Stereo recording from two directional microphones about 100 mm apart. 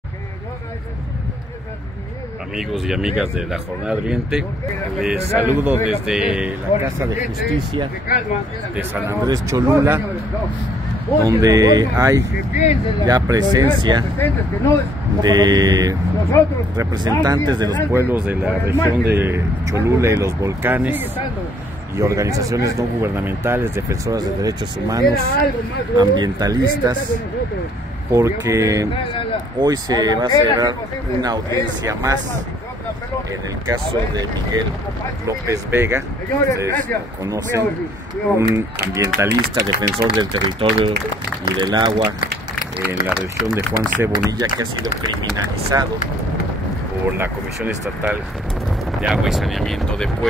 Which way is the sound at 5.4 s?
20° right (ahead or behind).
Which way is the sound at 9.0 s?
30° right (ahead or behind).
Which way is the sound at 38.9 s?
30° right (ahead or behind).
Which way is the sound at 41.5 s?
50° right (ahead or behind).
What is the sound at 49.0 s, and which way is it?
Speech, 5° right (ahead or behind).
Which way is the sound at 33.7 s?
40° right (ahead or behind).